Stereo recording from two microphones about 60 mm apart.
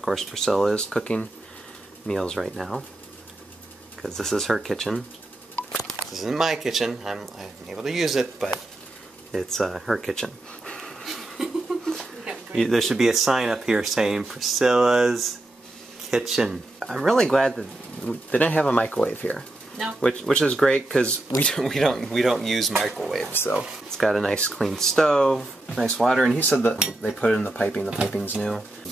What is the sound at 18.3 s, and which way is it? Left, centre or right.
Speech, left.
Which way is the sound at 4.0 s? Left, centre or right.
Centre.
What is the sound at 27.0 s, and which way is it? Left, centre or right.
Speech, centre.